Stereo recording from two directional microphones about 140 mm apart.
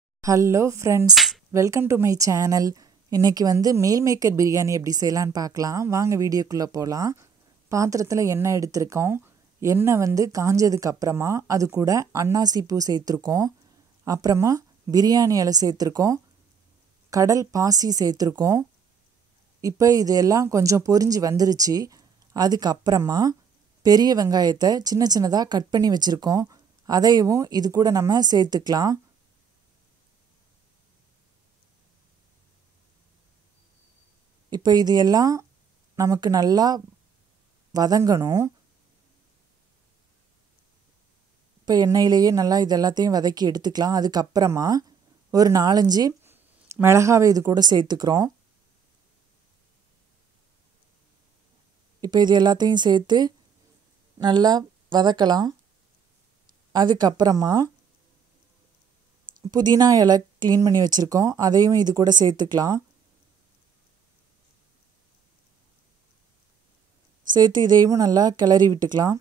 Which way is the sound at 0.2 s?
20° right (ahead or behind).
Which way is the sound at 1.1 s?
Centre (ahead or behind).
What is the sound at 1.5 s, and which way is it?
Speech, 20° right (ahead or behind).